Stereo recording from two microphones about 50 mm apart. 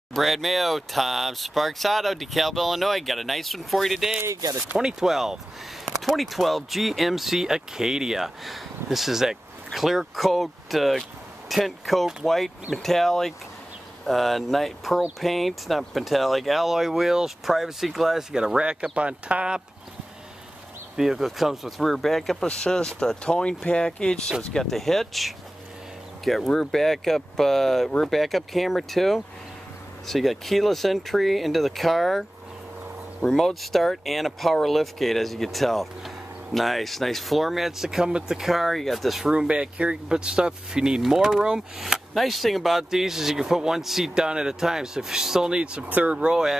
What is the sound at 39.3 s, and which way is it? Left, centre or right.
Speech, centre.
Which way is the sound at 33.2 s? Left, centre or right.
Centre.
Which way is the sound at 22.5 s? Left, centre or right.
Centre.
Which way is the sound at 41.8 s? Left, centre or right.
Centre.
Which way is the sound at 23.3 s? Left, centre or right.
Centre.